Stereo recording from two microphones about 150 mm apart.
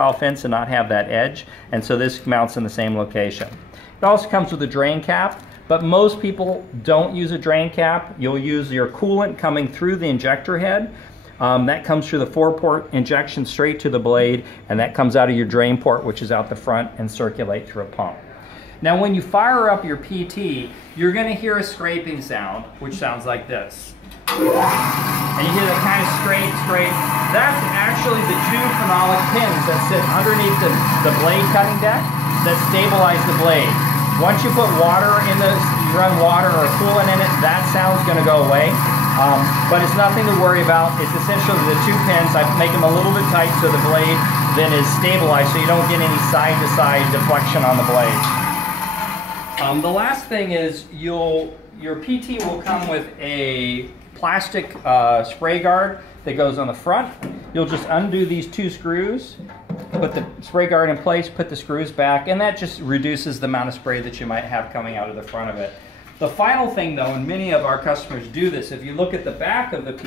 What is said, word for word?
fence and not have that edge, and so this mounts in the same location. It also comes with a drain cap, but most people don't use a drain cap. You'll use your coolant coming through the injector head. Um, that comes through the four-port injection straight to the blade, and that comes out of your drain port, which is out the front, and circulate through a pump. Now when you fire up your P T, you're going to hear a scraping sound, which sounds like this. And you hear that kind of straight, straight. That's actually the two phenolic pins that sit underneath the, the blade cutting deck that stabilize the blade. Once you put water in the, you run water or coolant in it, that sound's going to go away. Um, but it's nothing to worry about. It's essentially the two pins. I make them a little bit tight so the blade then is stabilized so you don't get any side-to-side deflection on the blade. Um, the last thing is you'll, your P T will come with a plastic uh, spray guard that goes on the front. You'll just undo these two screws, put the spray guard in place, put the screws back, and that just reduces the amount of spray that you might have coming out of the front of it. The final thing though, and many of our customers do this, if you look at the back of the P T,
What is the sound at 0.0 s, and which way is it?
Speech, 5° left (ahead or behind).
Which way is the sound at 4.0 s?
15° left (ahead or behind).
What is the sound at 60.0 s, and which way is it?
Speech, 30° left (ahead or behind).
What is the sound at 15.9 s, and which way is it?
Speech, 40° left (ahead or behind).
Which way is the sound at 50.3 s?
5° left (ahead or behind).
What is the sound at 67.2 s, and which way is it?
Speech, 20° left (ahead or behind).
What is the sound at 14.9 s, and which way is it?
Speech, 10° left (ahead or behind).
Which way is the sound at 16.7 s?
15° left (ahead or behind).